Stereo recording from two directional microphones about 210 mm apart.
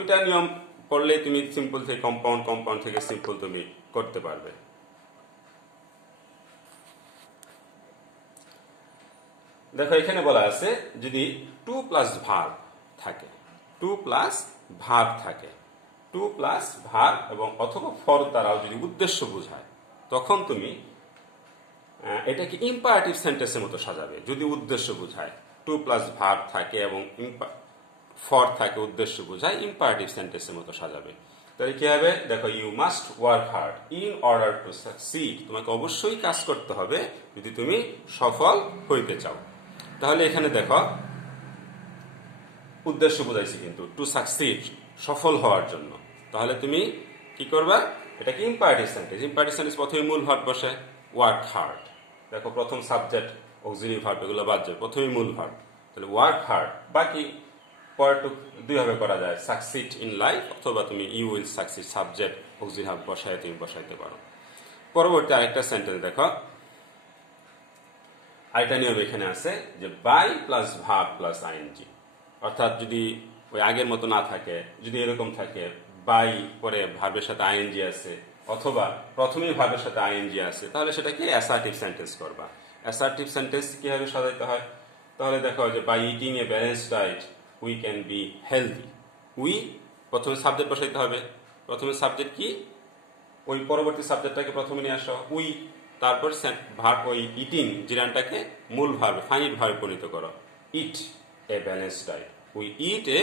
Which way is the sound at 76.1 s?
20° left (ahead or behind).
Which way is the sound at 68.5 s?
15° left (ahead or behind).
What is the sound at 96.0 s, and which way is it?
A man's voice, 25° left (ahead or behind).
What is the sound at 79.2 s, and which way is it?
A man's voice, 15° left (ahead or behind).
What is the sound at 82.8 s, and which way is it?
A man's voice, 20° left (ahead or behind).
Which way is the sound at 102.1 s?
20° left (ahead or behind).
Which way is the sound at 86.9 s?
20° left (ahead or behind).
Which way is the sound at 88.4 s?
25° left (ahead or behind).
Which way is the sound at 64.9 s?
20° left (ahead or behind).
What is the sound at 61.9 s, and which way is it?
A man's voice, 25° left (ahead or behind).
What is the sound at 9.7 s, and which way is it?
A man's voice, 15° left (ahead or behind).